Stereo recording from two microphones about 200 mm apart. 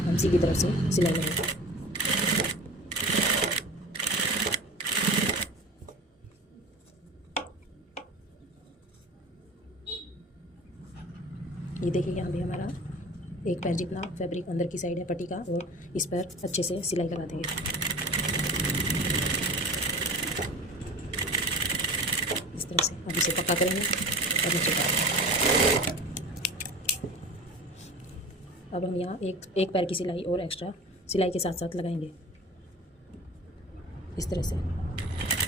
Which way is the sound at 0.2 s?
35° left (ahead or behind).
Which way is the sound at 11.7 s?
40° left (ahead or behind).